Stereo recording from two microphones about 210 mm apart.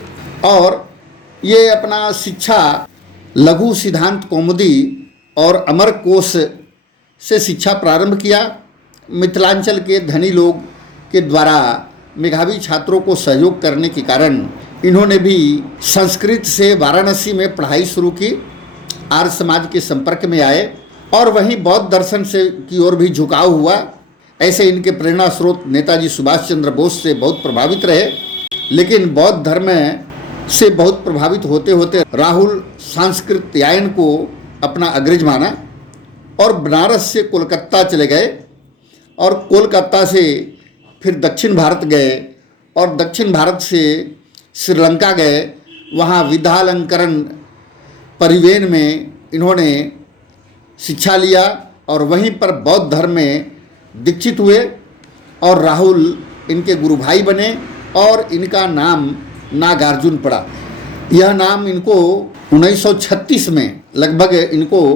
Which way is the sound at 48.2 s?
25° left (ahead or behind).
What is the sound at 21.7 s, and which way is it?
Speech, 25° left (ahead or behind).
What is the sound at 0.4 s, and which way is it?
A man's voice, 20° left (ahead or behind).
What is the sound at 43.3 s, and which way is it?
A man's voice, 25° left (ahead or behind).